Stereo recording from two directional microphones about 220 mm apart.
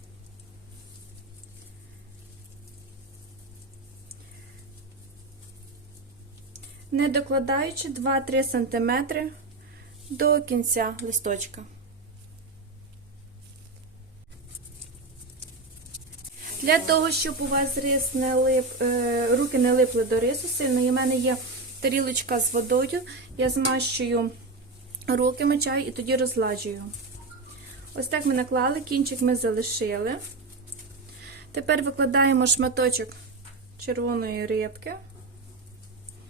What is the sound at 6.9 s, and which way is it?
Speech, 50° right (ahead or behind).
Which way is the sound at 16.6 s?
45° right (ahead or behind).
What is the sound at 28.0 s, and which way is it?
Speech, 45° right (ahead or behind).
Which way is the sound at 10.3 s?
40° right (ahead or behind).